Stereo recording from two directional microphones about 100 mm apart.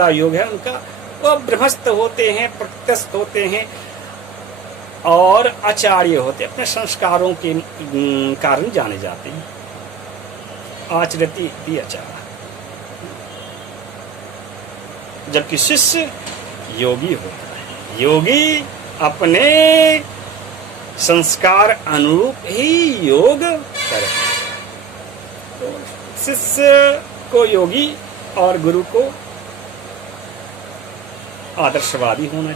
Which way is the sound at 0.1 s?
35° left (ahead or behind).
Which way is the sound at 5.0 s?
30° left (ahead or behind).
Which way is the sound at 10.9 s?
30° left (ahead or behind).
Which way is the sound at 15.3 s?
30° left (ahead or behind).